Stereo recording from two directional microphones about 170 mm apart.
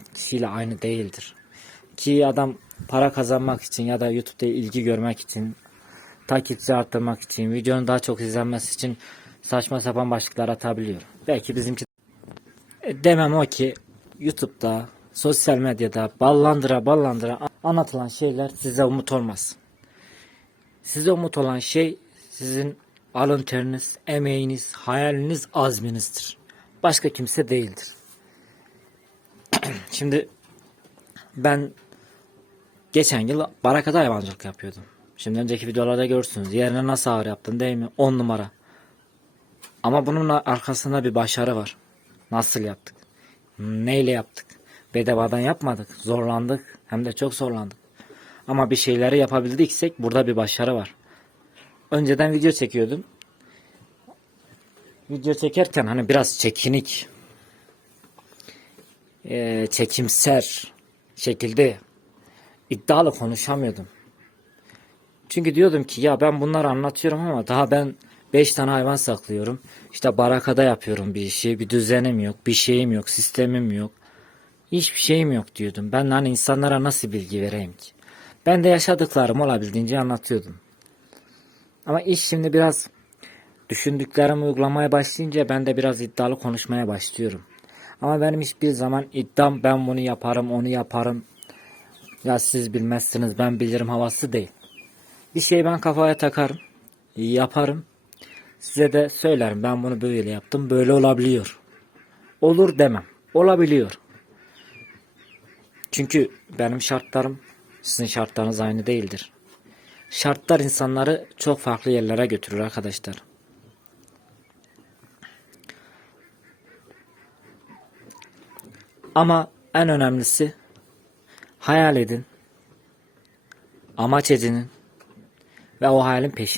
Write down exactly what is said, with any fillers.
kişiyle aynı değildir. Ki adam para kazanmak için ya da YouTube'da ilgi görmek için, takipçi arttırmak için, videonun daha çok izlenmesi için saçma sapan başlıklar atabiliyor. Belki bizimki e, demem o ki YouTube'da, sosyal medyada ballandıra ballandıra anlatılan şeyler size umut olmaz. Size umut olan şey sizin alın teriniz, emeğiniz, hayaliniz, azminizdir. Başka kimse değildir. Şimdi ben geçen yıl Baraka'da hayvancılık yapıyordum. Şimdi önceki videolarda görürsünüz. Yerine nasıl ağır yaptın değil mi? on numara. Ama bunun arkasında bir başarı var. Nasıl yaptık? Neyle yaptık? Bedavadan yapmadık. Zorlandık. Hem de çok zorlandık. Ama bir şeyleri yapabildiksek burada bir başarı var. Önceden video çekiyordum. Video çekerken hani biraz çekinik, e, çekimser şekilde iddialı konuşamıyordum. Çünkü diyordum ki ya ben bunları anlatıyorum ama daha ben beş tane hayvan saklıyorum. İşte Baraka'da yapıyorum bir işi. Bir düzenim yok, bir şeyim yok, sistemim yok. Hiçbir şeyim yok diyordum. Ben hani insanlara nasıl bilgi vereyim ki? Ben de yaşadıklarımı olabildiğince anlatıyordum. Ama iş şimdi biraz düşündüklerimi uygulamaya başlayınca ben de biraz iddialı konuşmaya başlıyorum. Ama benim hiçbir zaman iddiam ben bunu yaparım, onu yaparım. Ya siz bilmezsiniz, ben bilirim havası değil. Bir şeyi ben kafaya takarım, yaparım. Size de söylerim, ben bunu böyle yaptım, böyle olabiliyor. Olur demem, olabiliyor. Çünkü benim şartlarım sizin şartlarınız aynı değildir. Şartlar insanları çok farklı yerlere götürür arkadaşlar. Ama en önemlisi hayal edin, amaç edinin ve o hayalin peşinde.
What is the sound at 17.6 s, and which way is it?
A man's voice, 20° right (ahead or behind).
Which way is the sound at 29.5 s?
Centre (ahead or behind).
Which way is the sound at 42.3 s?
5° right (ahead or behind).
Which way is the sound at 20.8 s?
10° right (ahead or behind).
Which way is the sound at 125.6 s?
Centre (ahead or behind).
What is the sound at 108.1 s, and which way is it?
Speech, 5° right (ahead or behind).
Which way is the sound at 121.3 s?
Centre (ahead or behind).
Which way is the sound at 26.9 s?
10° right (ahead or behind).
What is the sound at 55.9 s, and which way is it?
Speech, centre (ahead or behind).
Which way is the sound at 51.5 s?
5° right (ahead or behind).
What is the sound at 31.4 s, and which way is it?
Speech, 15° left (ahead or behind).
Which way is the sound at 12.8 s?
Centre (ahead or behind).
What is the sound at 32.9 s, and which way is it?
Speech, 10° left (ahead or behind).